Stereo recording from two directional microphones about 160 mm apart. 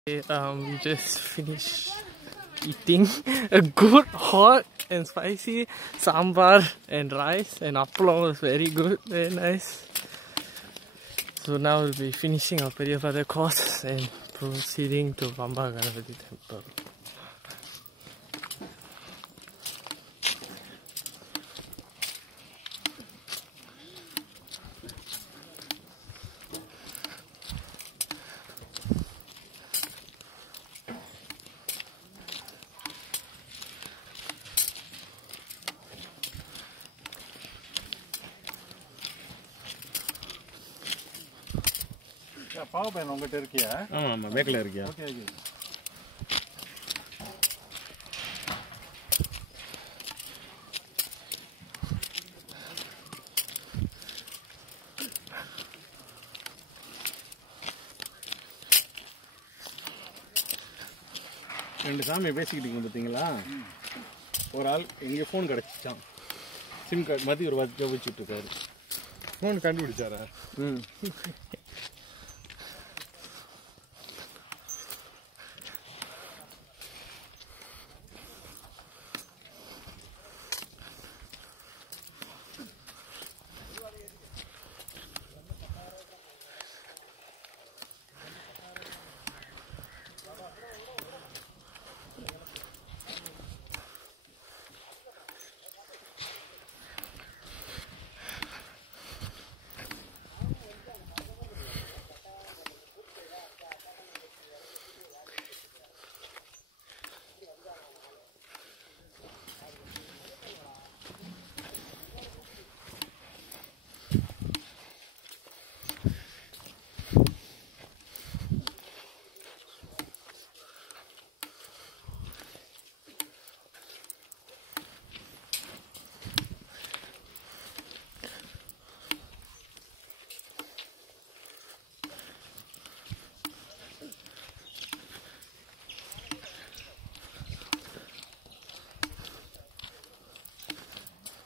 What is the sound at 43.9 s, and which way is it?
Speech, 75° left (ahead or behind).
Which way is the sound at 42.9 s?
20° left (ahead or behind).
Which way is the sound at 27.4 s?
40° left (ahead or behind).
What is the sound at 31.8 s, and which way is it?
Mechanisms, 35° left (ahead or behind).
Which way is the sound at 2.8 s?
20° right (ahead or behind).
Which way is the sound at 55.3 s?
20° right (ahead or behind).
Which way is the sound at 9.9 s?
30° left (ahead or behind).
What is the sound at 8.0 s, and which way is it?
Speech, 15° right (ahead or behind).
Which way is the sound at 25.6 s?
25° left (ahead or behind).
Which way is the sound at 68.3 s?
30° left (ahead or behind).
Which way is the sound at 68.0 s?
15° left (ahead or behind).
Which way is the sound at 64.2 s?
45° left (ahead or behind).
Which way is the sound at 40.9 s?
40° left (ahead or behind).